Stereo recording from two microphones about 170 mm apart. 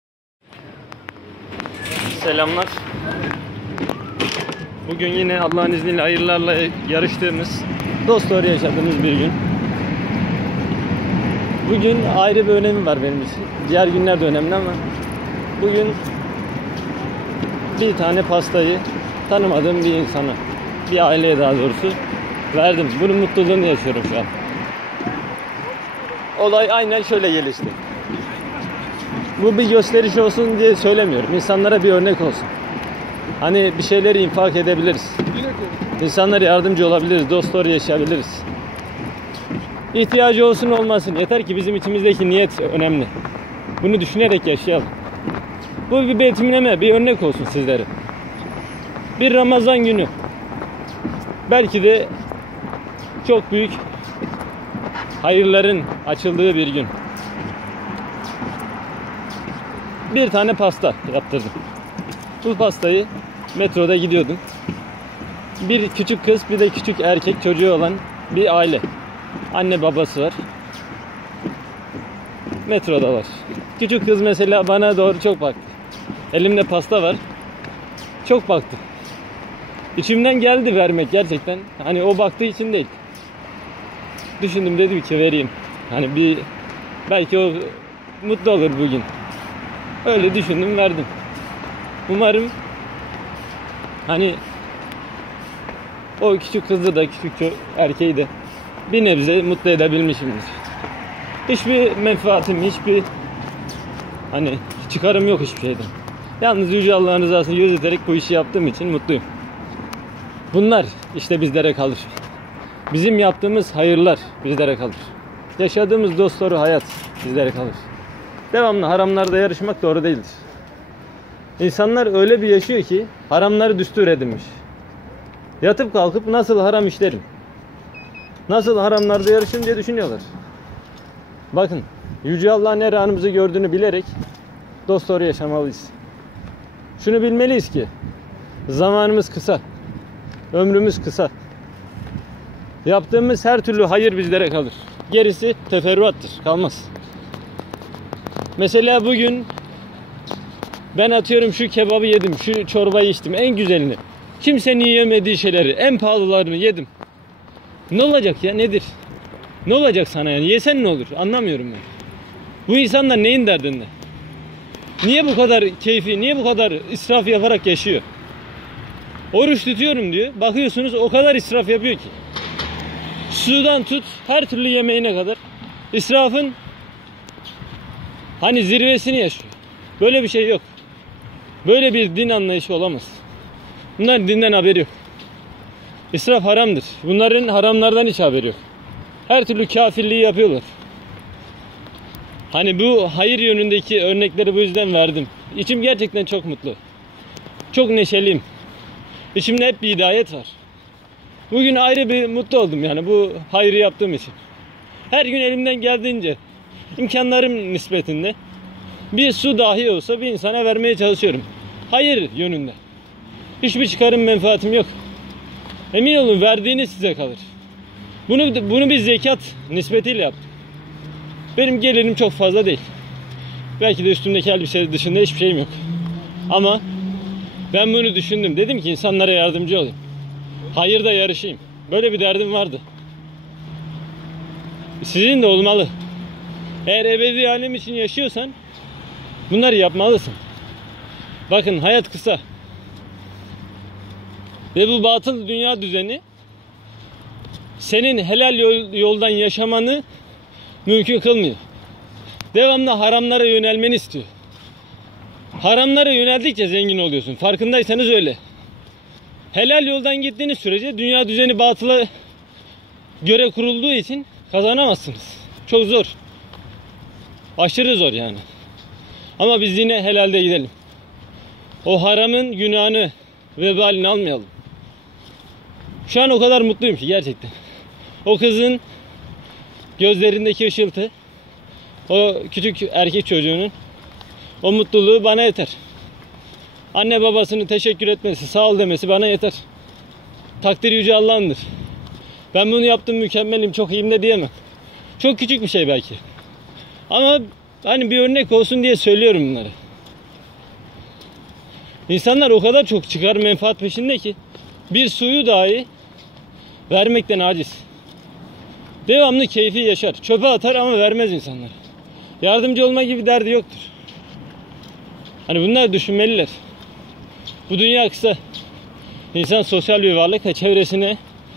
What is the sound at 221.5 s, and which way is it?
Speech, 40° right (ahead or behind).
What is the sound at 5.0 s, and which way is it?
Speech, 25° right (ahead or behind).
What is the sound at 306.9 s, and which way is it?
Speech, 40° right (ahead or behind).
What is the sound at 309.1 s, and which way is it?
Speech, 40° right (ahead or behind).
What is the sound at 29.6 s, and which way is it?
Speech, 25° right (ahead or behind).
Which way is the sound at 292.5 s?
40° right (ahead or behind).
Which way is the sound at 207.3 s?
40° right (ahead or behind).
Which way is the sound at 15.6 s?
30° right (ahead or behind).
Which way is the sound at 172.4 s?
30° left (ahead or behind).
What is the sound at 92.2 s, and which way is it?
Speech, 40° right (ahead or behind).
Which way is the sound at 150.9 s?
45° right (ahead or behind).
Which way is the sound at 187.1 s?
35° right (ahead or behind).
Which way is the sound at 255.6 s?
45° right (ahead or behind).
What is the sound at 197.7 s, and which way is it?
A man's voice, 40° right (ahead or behind).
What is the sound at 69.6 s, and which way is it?
Speech, 35° right (ahead or behind).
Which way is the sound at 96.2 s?
35° right (ahead or behind).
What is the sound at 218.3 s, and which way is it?
Speech, 40° right (ahead or behind).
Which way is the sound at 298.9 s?
50° right (ahead or behind).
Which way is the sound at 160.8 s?
75° right (ahead or behind).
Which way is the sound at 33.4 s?
25° right (ahead or behind).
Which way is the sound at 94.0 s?
35° right (ahead or behind).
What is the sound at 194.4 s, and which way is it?
A man's voice, 45° right (ahead or behind).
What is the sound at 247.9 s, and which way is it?
A man's voice, 35° right (ahead or behind).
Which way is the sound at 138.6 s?
20° left (ahead or behind).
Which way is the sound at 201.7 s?
55° right (ahead or behind).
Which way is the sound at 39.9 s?
30° right (ahead or behind).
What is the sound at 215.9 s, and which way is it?
Speech, 40° right (ahead or behind).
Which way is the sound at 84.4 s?
35° right (ahead or behind).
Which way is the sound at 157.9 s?
55° right (ahead or behind).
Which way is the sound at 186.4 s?
65° right (ahead or behind).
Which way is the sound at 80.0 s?
35° right (ahead or behind).